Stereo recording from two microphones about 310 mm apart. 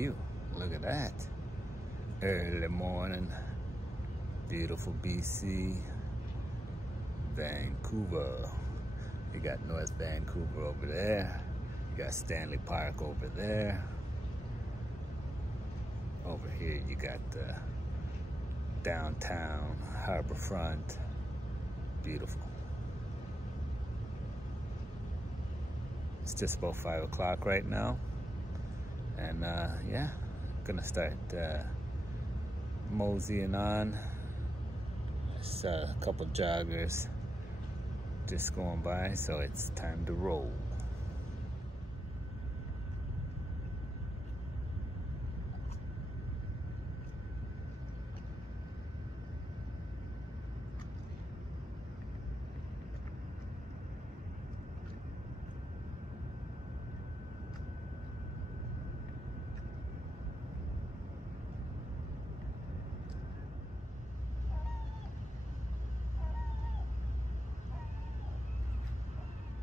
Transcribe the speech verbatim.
Look at that. Early morning. Beautiful B C. Vancouver. You got North Vancouver over there. You got Stanley Park over there. Over here you got the downtown Harborfront. Beautiful. It's just about five o'clock right now. And uh, yeah, gonna start uh, moseying on. There's uh, a couple joggers just going by, so it's time to roll.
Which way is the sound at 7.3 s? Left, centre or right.
Centre.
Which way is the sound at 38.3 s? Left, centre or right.
Centre.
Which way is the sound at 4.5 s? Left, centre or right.
Centre.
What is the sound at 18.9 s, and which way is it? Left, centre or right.
Speech, centre.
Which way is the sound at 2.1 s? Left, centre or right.
Centre.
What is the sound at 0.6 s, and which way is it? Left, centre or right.
Speech, centre.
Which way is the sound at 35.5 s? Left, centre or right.
Centre.